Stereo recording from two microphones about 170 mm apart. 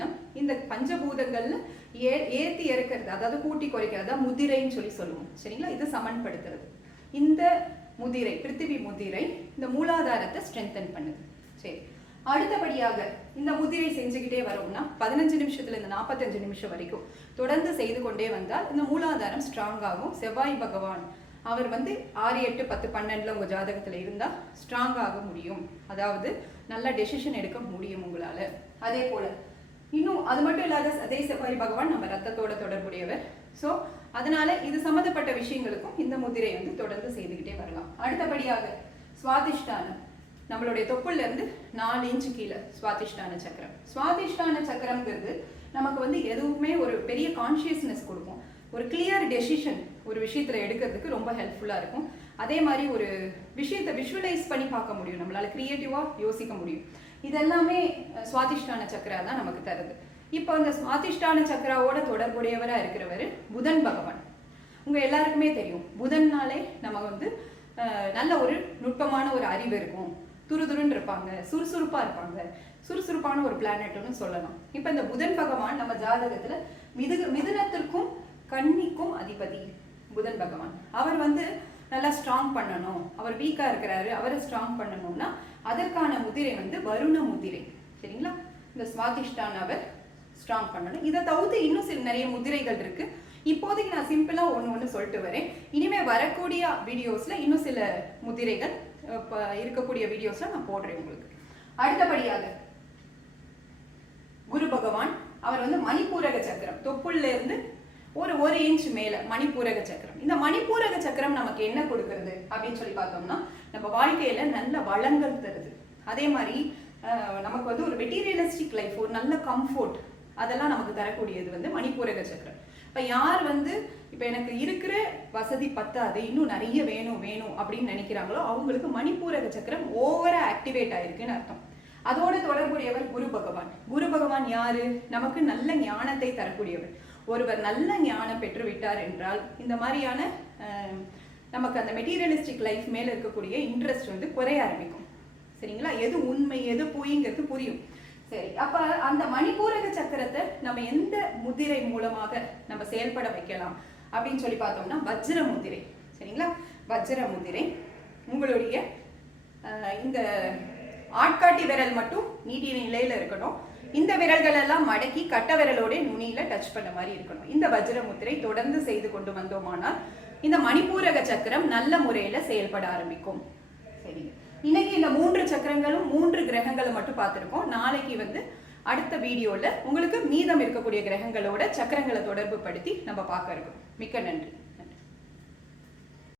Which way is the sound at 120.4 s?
5° left (ahead or behind).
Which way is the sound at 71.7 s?
5° left (ahead or behind).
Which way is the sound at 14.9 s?
Centre (ahead or behind).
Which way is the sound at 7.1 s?
5° left (ahead or behind).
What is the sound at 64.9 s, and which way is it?
A woman's voice, 5° left (ahead or behind).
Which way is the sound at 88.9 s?
5° left (ahead or behind).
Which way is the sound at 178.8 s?
5° left (ahead or behind).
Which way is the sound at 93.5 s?
Centre (ahead or behind).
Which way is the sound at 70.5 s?
5° left (ahead or behind).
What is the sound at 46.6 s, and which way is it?
A woman's voice, 5° left (ahead or behind).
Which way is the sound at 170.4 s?
5° left (ahead or behind).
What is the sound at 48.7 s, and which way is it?
A woman's voice, centre (ahead or behind).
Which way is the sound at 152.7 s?
5° left (ahead or behind).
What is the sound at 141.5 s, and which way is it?
A woman's voice, 5° left (ahead or behind).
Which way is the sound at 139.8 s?
5° left (ahead or behind).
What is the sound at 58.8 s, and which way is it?
A woman's voice, 5° left (ahead or behind).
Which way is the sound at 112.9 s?
5° left (ahead or behind).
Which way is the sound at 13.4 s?
10° left (ahead or behind).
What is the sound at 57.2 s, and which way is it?
A woman's voice, 5° left (ahead or behind).